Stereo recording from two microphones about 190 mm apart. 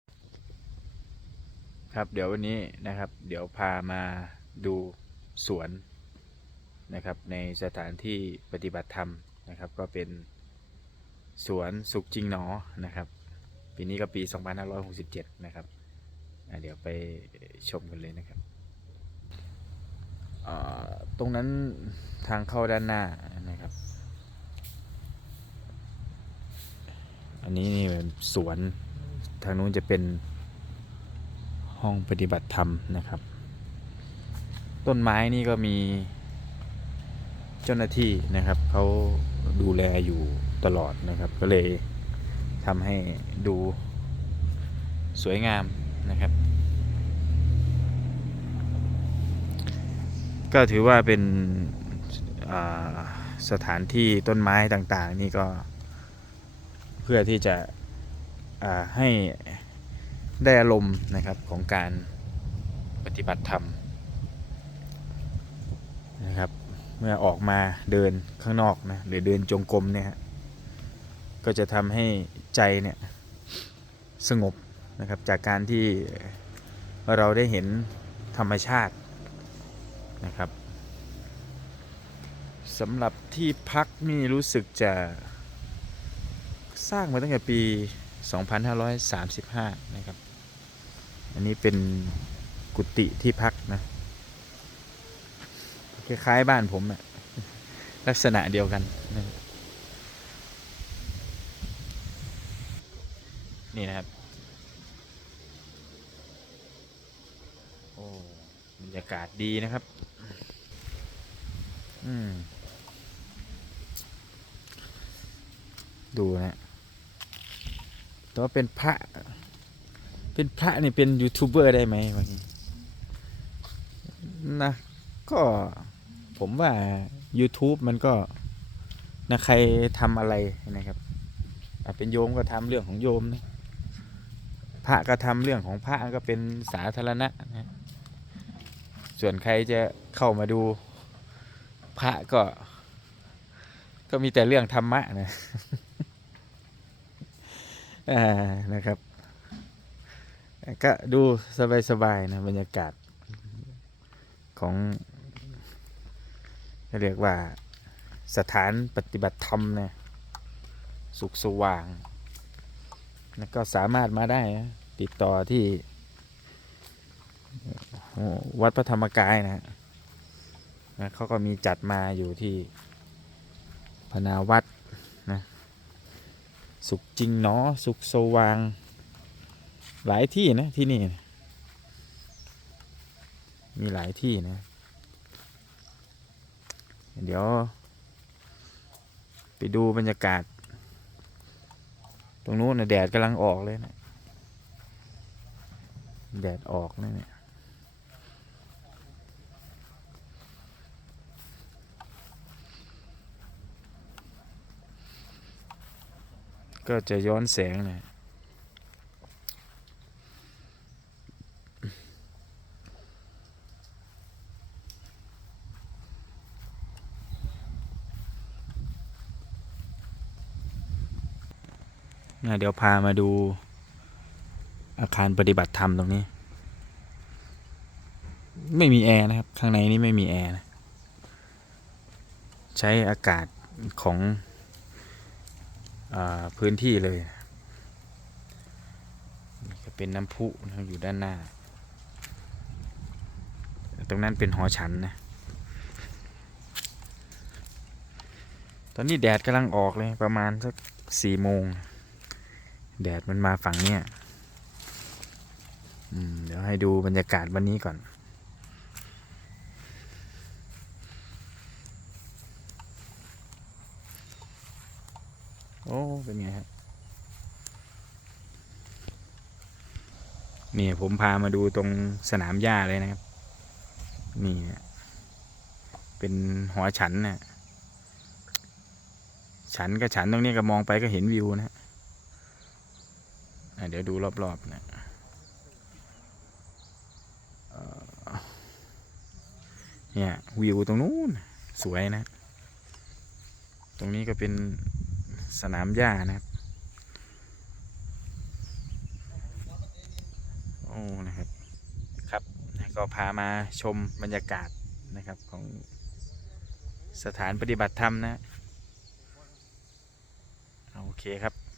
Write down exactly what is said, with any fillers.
ครับเดี๋ยววันนี้นะครับเดี๋ยวพามาดูสวนนะครับในสถานที่ปฏิบัติธรรมนะครับก็เป็นสวนสุขจริงหนอนะครับปีนี้ก็ปีสองพันห้าร้อยหกสิบเจ็ดนะครับเดี๋ยวไปชมกันเลยนะครับตรงนั้นทางเข้าด้านหน้านะครับอันนี้นี่เป็นสวนทางนู้นจะเป็นห้องปฏิบัติธรรมนะครับต้นไม้นี่ก็มีเจ้าหน้าที่นะครับเขาดูแลอยู่ตลอดนะครับก็เลยทำให้ดูสวยงามนะครับก็ถือว่าเป็นสถานที่ต้นไม้ต่างๆนี่ก็เพื่อที่จะให้ได้อารมณ์นะครับของการปฏิบัติธรรมนะครับเมื่อออกมาเดินข้างนอกนะหรือเดินจงกรมเนี่ยก็จะทำให้ใจเนี่ยสงบนะครับจากการที่เราได้เห็นธรรมชาตินะครับสำหรับที่พักนี่รู้สึกจะสร้างมาตั้งแต่ปีสองพันห้าร้อยสามสิบห้านะครับอันนี้เป็นกุฏิที่พักนะคล้ายๆบ้านผมอะลักษณะเดียวกันนะนี่นะครับโอ้บรรยากาศดีนะครับอืมดูนะแต่ว่าเป็นพระเป็นพระนี่เป็นยูทูบเบอร์ได้ไหมวันนี้นะก็ผมว่า YouTube มันก็นะใครทำอะไรนะครับเป็นโยมก็ทำเรื่องของโยมนะพระก็ทำเรื่องของพระก็เป็นสาธารณะนะส่วนใครจะเข้ามาดูพระก็ก็มีแต่เรื่องธรรมะนะอ่านะครับก็ดูสบายๆนะบรรยากาศของเรียกว่าสถานปฏิบัติธรรมนะสุขสว่างแล้วก็สามารถมาได้นะติดต่อที่ วัดพระธรรมกายนะนะเขาก็มีจัดมาอยู่ที่พนาวัดนะสุขจริงเนาะสุขสว่างหลายที่นะที่นี่มีหลายที่นะเดี๋ยวไปดูบรรยากาศตรงนู้นนะแดดกำลังออกเลยนะแดดออกนะเนี่ยก็จะย้อนแสงนะเดี๋ยวพามาดูอาคารปฏิบัติธรรมตรงนี้ไม่มีแอร์นะครับข้างในนี้ไม่มีแอร์นะใช้อากาศของอ่าพื้นที่เลยนี่ก็เป็นน้ำพุนะอยู่ด้านหน้าตรงนั้นเป็นหอฉันนะตอนนี้แดดกำลังออกเลยประมาณสักสี่โมงแดดมันมาฝั่งเนี้ยอืมเดี๋ยวให้ดูบรรยากาศวันนี้ก่อนโอ้เป็นไงครับนี่ผมพามาดูตรงสนามหญ้าเลยนะครับนี่เป็นหอฉันน่ะฉันกับฉันตรงนี้ก็มองไปก็เห็นวิวนะเดี๋ยวดูรอบๆนะเนี่ยวิวตรงนู้นสวยนะตรงนี้ก็เป็นสนามหญ้านะครับโอ้นะครับครับก็พามาชมบรรยากาศนะครับของสถานปฏิบัติธรรมนะโอเคครับ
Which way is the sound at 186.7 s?
15° left (ahead or behind).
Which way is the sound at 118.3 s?
20° left (ahead or behind).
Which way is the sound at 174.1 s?
25° left (ahead or behind).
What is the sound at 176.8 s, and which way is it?
Speech, 30° left (ahead or behind).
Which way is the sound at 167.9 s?
15° left (ahead or behind).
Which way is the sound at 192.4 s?
10° left (ahead or behind).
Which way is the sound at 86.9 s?
15° left (ahead or behind).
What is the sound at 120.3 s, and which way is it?
Speech, 25° left (ahead or behind).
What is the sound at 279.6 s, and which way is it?
Speech, 10° left (ahead or behind).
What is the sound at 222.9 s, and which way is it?
Speech, 25° left (ahead or behind).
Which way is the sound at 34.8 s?
10° left (ahead or behind).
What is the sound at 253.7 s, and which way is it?
Speech, 5° right (ahead or behind).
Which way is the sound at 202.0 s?
5° left (ahead or behind).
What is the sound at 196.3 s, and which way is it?
Speech, 20° left (ahead or behind).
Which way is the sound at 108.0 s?
Centre (ahead or behind).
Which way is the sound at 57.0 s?
25° left (ahead or behind).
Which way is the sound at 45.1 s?
5° left (ahead or behind).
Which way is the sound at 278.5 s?
10° left (ahead or behind).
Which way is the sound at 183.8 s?
15° left (ahead or behind).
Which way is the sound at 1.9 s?
5° left (ahead or behind).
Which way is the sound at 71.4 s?
20° left (ahead or behind).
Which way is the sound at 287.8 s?
20° left (ahead or behind).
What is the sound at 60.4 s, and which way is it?
Speech, 15° left (ahead or behind).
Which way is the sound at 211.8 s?
10° left (ahead or behind).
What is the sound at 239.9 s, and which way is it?
Speech, centre (ahead or behind).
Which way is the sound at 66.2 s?
25° left (ahead or behind).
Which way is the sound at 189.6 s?
10° left (ahead or behind).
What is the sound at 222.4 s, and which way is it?
Speech, 5° left (ahead or behind).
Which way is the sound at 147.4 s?
35° left (ahead or behind).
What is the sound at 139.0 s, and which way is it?
Speech, 10° left (ahead or behind).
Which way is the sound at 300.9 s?
Centre (ahead or behind).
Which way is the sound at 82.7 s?
5° left (ahead or behind).